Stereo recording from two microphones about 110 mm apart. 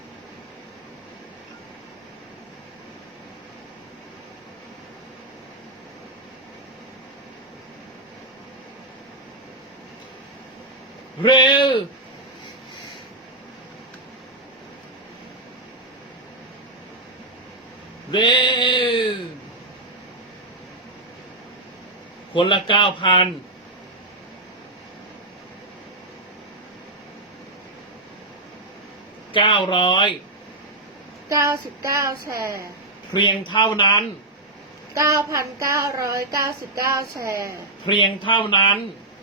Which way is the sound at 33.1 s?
45° left (ahead or behind).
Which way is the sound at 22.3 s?
50° left (ahead or behind).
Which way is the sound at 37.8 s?
50° left (ahead or behind).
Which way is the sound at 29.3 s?
50° left (ahead or behind).